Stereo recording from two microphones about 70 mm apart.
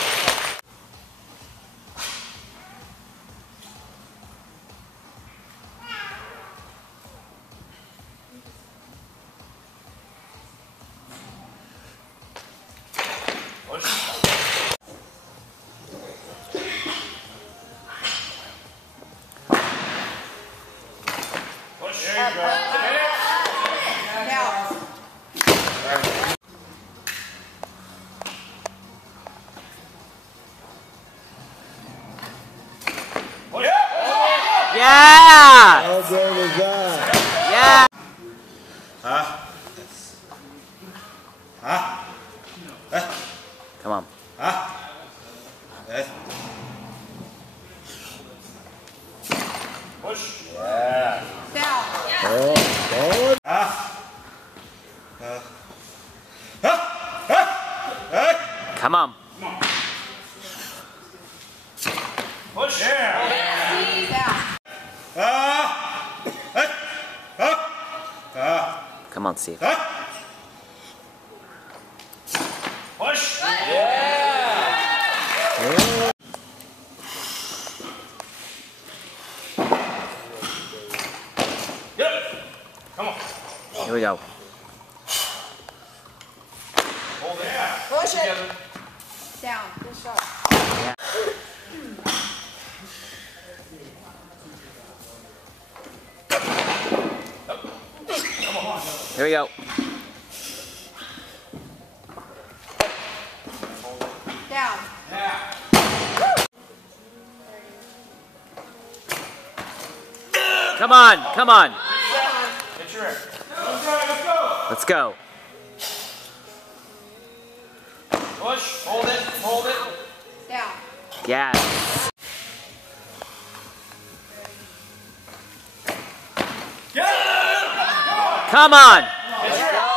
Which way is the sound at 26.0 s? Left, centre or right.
Centre.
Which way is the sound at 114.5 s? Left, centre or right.
Centre.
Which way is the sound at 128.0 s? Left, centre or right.
Right.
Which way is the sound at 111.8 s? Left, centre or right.
Right.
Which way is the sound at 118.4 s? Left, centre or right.
Right.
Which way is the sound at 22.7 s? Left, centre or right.
Right.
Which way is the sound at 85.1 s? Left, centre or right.
Centre.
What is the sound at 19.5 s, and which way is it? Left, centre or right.
Whip, right.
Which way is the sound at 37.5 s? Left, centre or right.
Centre.